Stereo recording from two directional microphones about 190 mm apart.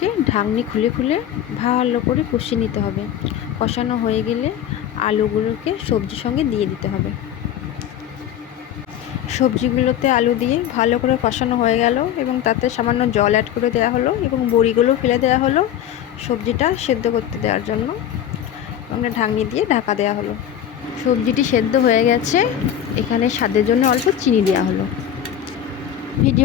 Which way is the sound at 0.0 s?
35° left (ahead or behind).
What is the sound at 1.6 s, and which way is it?
Speech, 35° left (ahead or behind).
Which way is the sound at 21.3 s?
40° left (ahead or behind).